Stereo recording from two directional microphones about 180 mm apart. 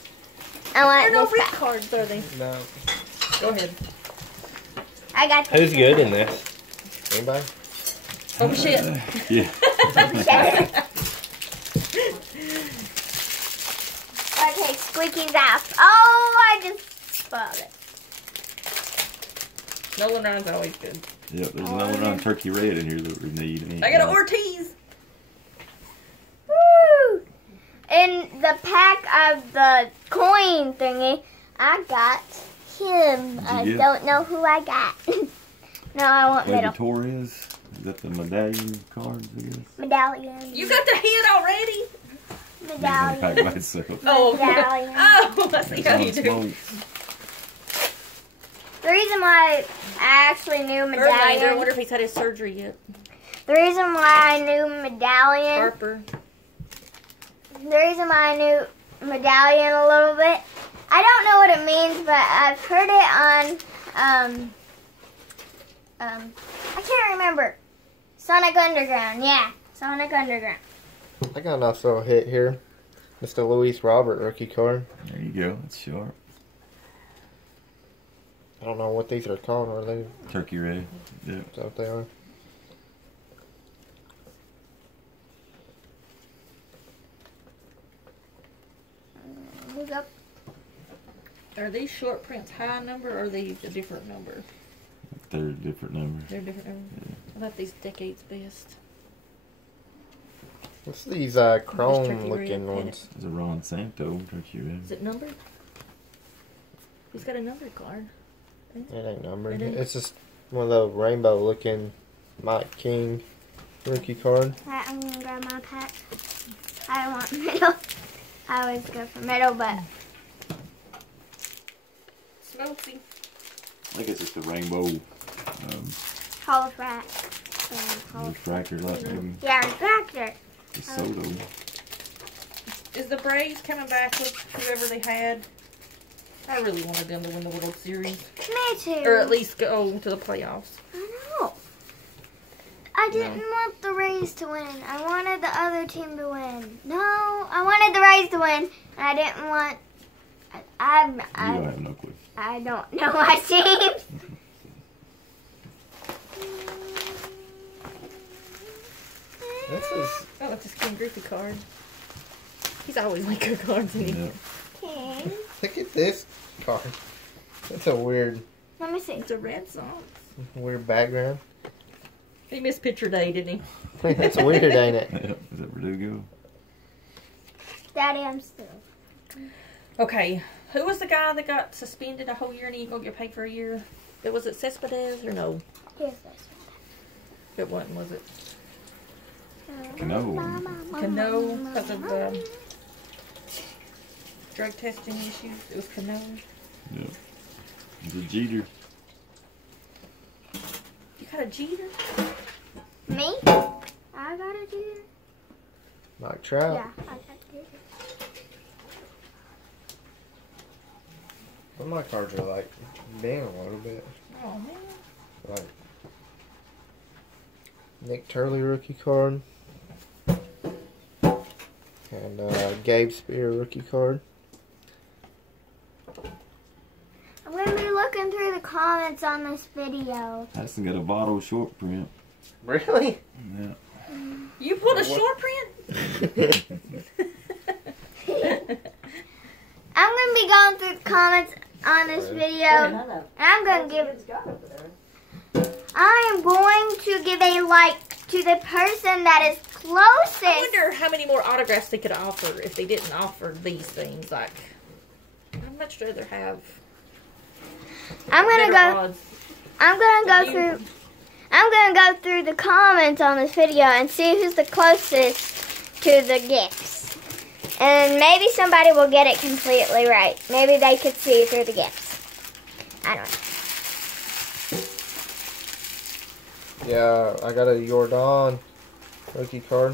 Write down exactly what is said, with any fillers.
I want no this cards, are they? No. Go ahead. I got this. Who's good in this? Anybody? Oh shit. Uh, yeah. Okay, Squeaky's ass. Oh, I just spotted it. Nolan Run's always good. Yep, there's oh, Nolan Run Turkey Red in here that we need. I got an Ortiz. Woo! In the pack of the coin thingy, I got him. I get? don't know who I got. No, I want Lady middle. Torres. Is that the medallion cards, I guess? Medallion. You got the hit already? Medallion. Myself. Oh, medallion. Oh, I see how you do. The reason why I actually knew medallion. I wonder if he's had his surgery yet. The reason why I knew medallion. Harper. The reason why I knew medallion a little bit. I don't know what it means, but I've heard it on. Um. Um. I can't remember. Sonic Underground. Yeah, Sonic Underground. I got a nice little hit here. Mister Luis Robert rookie card. There you go. That's sharp. I don't know what these are called. Are they? Turkey Red. Yeah. Is that what they are? Move up. Are these short prints high number or are they a different number? They're a different number. They're a different number. Yeah. I thought these decades best. What's these uh, chrome looking ones? It's a Ron Santo Turkey Red. Is it numbered? He's got a numbered card. It ain't numbered. It it's just one of the rainbow looking Mike King rookie card. Right, I'm gonna grab my pack. I want middle. I always go for middle, but Smoky. I think it's just a rainbow. Um, Holofract. Um, refractor, like maybe. Yeah, refractor. The Soto. Is the Braves coming back with whoever they had? I really wanted them to win the World Series. Me too. Or at least go to the playoffs. I know. I didn't no. want the Rays to win. I wanted the other team to win. No, I wanted the Rays to win. And I didn't want... I, I, I, you don't have no clue. I don't know my teams. This is... Oh, that's his King Griffey card. He's always like good cards in here. King. Look at this card. That's a weird... Let me see. It's a Red Sox. Weird background. He missed picture day, didn't he? That's weird, ain't it? Yep. Is that Verdugo? Daddy, I'm still. Okay. Who was the guy that got suspended a whole year and he didn't go get paid for a year? It was it Cespedes or no? Yes, it wasn't, was it? Cano. Cano because of um, drug testing issues. It was Cano. Yep. It was a Jeter. You got a Jeter? Me? I got a Jeter. Mike Trout. Yeah, I got a Jeter. Well, my cards are like down a little bit. Oh man. Like Nick Turley rookie card. And uh, Gabe Spear rookie card. I'm going to be looking through the comments on this video. Addison got a Votto short print. Really? Yeah. You pulled a short print? I'm going to be going through the comments on this video. And I'm going to give... I am going to give a like to the person that is closest. I wonder how many more autographs they could offer if they didn't offer these things. Like, I'd much rather have. I'm gonna go. Odds. I'm gonna go through. I'm gonna go through the comments on this video and see who's the closest to the gifts, and maybe somebody will get it completely right. Maybe they could see through the gifts. I don't know. Yeah, I got a Jordan rookie card.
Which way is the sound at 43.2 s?
55° right (ahead or behind).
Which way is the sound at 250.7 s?
50° left (ahead or behind).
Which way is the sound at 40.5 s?
55° left (ahead or behind).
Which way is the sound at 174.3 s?
25° left (ahead or behind).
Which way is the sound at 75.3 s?
55° right (ahead or behind).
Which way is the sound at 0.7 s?
10° left (ahead or behind).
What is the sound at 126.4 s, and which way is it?
Speech, 5° right (ahead or behind).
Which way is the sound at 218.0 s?
30° left (ahead or behind).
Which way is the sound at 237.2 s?
55° left (ahead or behind).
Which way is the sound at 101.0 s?
30° left (ahead or behind).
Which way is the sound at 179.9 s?
55° left (ahead or behind).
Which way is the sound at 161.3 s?
50° left (ahead or behind).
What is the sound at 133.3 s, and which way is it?
Speech, 55° left (ahead or behind).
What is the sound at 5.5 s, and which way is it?
Speech, 35° left (ahead or behind).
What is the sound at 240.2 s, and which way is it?
Child singing, 20° right (ahead or behind).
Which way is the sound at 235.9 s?
40° right (ahead or behind).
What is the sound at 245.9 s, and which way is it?
A child's voice, 5° right (ahead or behind).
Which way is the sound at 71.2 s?
25° left (ahead or behind).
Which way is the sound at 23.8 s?
55° left (ahead or behind).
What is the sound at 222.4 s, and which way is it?
Speech, 30° left (ahead or behind).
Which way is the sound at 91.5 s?
55° left (ahead or behind).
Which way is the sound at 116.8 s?
5° right (ahead or behind).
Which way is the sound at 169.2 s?
55° left (ahead or behind).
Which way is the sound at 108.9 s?
30° left (ahead or behind).